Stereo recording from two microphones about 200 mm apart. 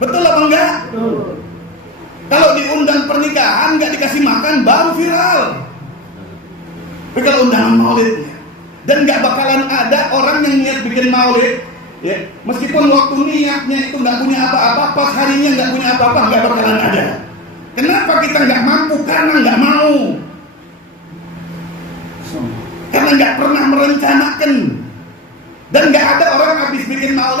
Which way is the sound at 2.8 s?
40° left (ahead or behind).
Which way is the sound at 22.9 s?
40° left (ahead or behind).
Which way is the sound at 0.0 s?
40° left (ahead or behind).